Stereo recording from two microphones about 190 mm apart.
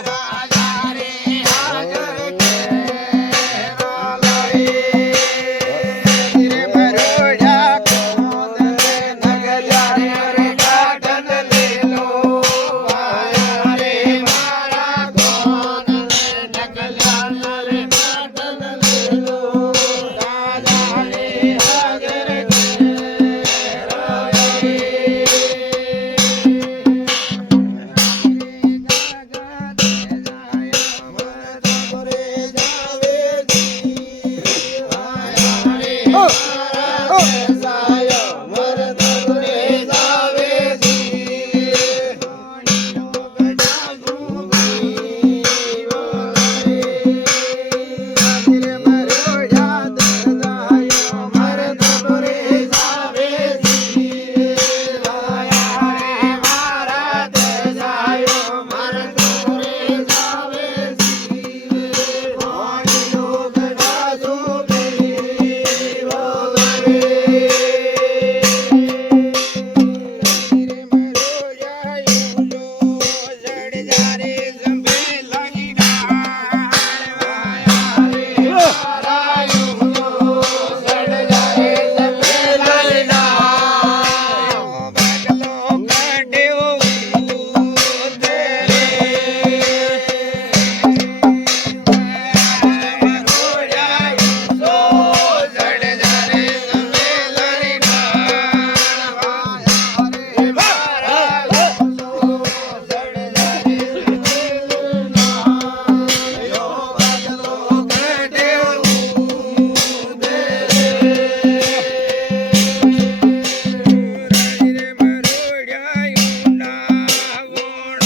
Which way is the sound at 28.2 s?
25° left (ahead or behind).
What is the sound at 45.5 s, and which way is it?
Music, centre (ahead or behind).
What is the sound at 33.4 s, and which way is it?
Music, 35° left (ahead or behind).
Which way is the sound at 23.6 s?
25° right (ahead or behind).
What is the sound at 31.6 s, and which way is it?
Music, 35° left (ahead or behind).